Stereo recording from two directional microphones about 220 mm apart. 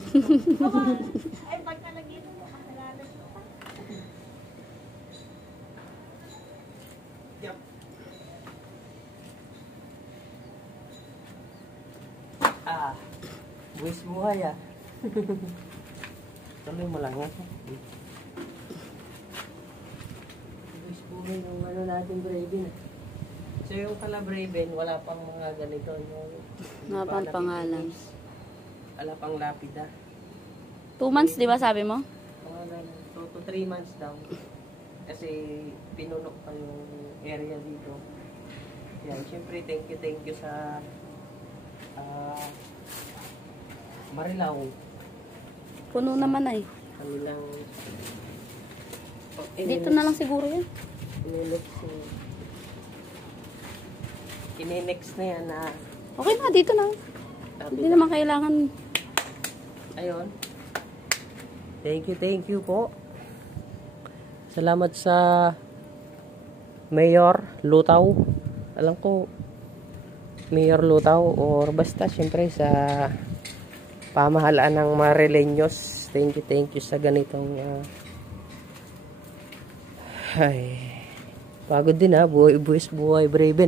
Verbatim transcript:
Ay, pag nalagyan mo, makalala mo pa. Yep. Ah, buwis buhay ah. Tuloy mo lang yan. Buwis buhay ng ano natin, Braven. So yung pala Braven, wala pang mga ganito. Wala pang pangalan. Wala pang lapida. Two months, di ba sabi mo? Two to three months daw. Kasi pinunok pa yung area dito. Yan, syempre thank you, thank you sa uh, Marilao. Puno naman ay. Kanilang... Oh, dito na lang siguro yan. Ininex Ininex na yan na... Okay na, dito na. Hindi naman kailangan... Ayun. Thank you, thank you po. Salamat sa Mayor Lutaw. Alam ko, Mayor Lutaw or basta syempre sa pamahalaan ng Marileños. Thank you, thank you sa ganitong uh, ay, pagod din ha, buhay, buwis, buhay, Braven.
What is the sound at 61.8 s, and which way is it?
Speech, 10° right (ahead or behind).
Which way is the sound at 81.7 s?
40° right (ahead or behind).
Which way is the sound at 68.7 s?
45° right (ahead or behind).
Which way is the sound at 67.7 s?
25° right (ahead or behind).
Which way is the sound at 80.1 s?
30° right (ahead or behind).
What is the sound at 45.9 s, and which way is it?
Speech, 10° right (ahead or behind).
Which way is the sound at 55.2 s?
5° left (ahead or behind).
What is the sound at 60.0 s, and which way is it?
Finger snapping, 5° left (ahead or behind).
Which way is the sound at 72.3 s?
5° left (ahead or behind).